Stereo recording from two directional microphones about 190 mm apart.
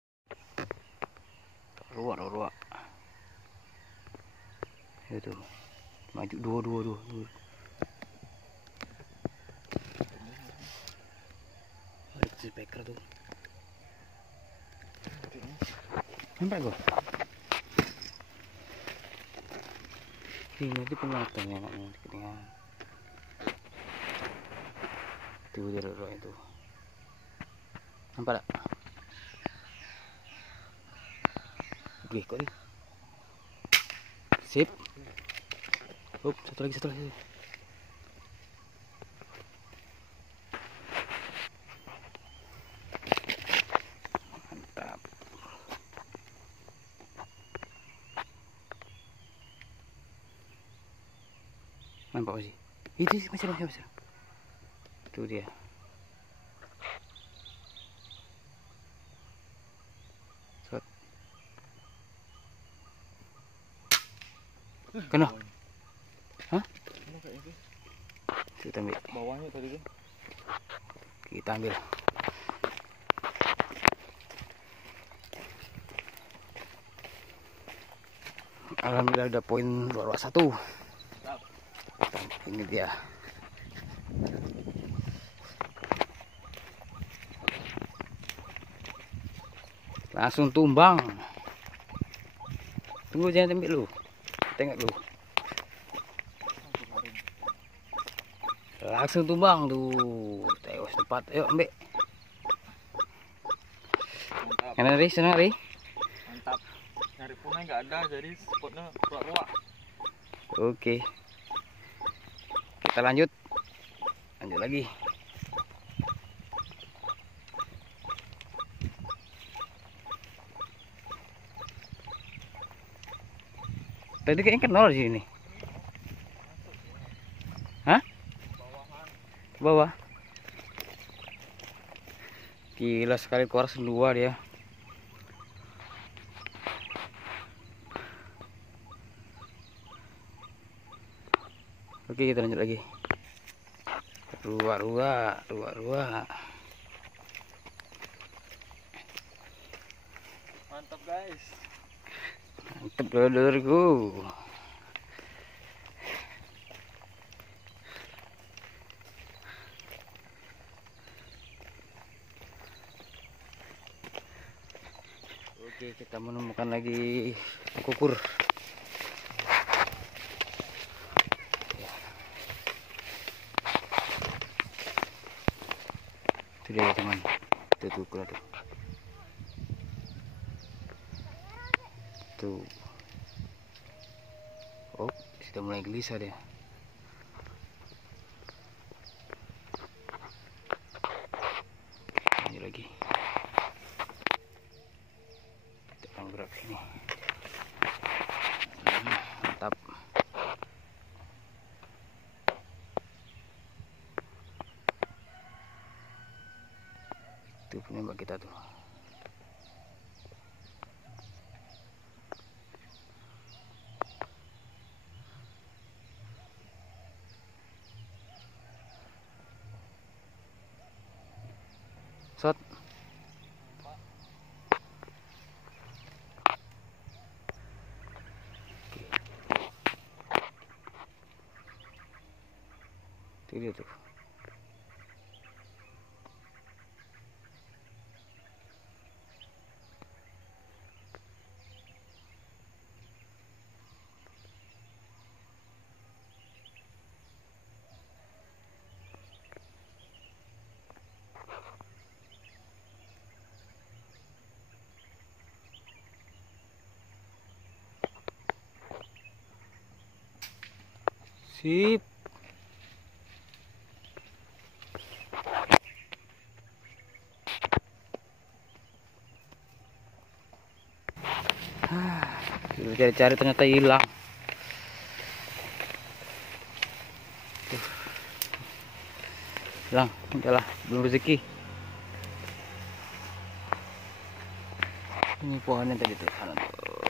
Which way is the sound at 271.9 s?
15° right (ahead or behind).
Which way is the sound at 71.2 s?
15° right (ahead or behind).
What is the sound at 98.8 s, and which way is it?
Speech, 5° right (ahead or behind).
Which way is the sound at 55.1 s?
10° right (ahead or behind).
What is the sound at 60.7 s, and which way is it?
Speech, 10° right (ahead or behind).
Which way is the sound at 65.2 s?
Centre (ahead or behind).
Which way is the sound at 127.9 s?
5° left (ahead or behind).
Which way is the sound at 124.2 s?
5° left (ahead or behind).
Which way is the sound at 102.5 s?
60° right (ahead or behind).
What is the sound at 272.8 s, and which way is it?
Speech, 10° right (ahead or behind).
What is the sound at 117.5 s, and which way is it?
Fowl, 70° right (ahead or behind).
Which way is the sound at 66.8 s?
55° right (ahead or behind).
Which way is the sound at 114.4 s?
5° left (ahead or behind).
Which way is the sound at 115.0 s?
55° right (ahead or behind).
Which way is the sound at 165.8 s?
10° right (ahead or behind).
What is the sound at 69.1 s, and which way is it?
Speech, 45° right (ahead or behind).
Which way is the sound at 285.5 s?
15° right (ahead or behind).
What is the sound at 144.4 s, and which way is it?
Speech, 5° right (ahead or behind).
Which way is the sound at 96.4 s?
40° right (ahead or behind).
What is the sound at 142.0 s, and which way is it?
Speech, 15° right (ahead or behind).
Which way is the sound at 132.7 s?
Centre (ahead or behind).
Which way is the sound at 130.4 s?
15° right (ahead or behind).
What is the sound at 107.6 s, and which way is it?
Speech, 10° right (ahead or behind).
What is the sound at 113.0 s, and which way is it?
Speech, 5° right (ahead or behind).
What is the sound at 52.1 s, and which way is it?
Speech, 15° right (ahead or behind).